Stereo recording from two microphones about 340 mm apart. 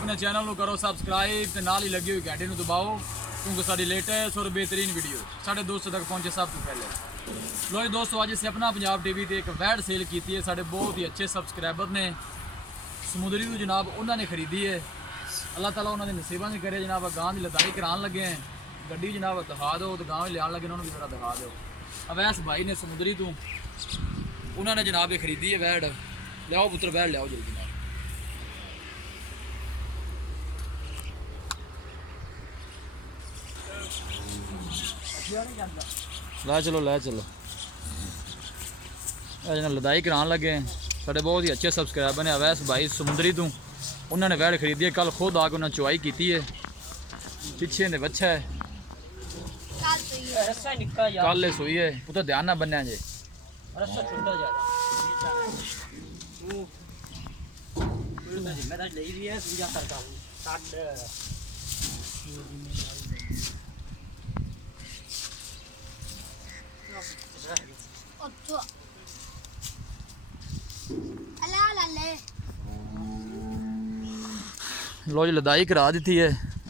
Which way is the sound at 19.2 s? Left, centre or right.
Centre.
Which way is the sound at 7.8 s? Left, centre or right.
Centre.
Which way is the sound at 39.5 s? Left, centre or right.
Centre.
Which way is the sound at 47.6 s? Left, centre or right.
Centre.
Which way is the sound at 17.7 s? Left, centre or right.
Centre.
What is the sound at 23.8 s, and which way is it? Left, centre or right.
A man's voice, right.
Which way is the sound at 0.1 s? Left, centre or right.
Centre.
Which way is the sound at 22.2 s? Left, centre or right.
Left.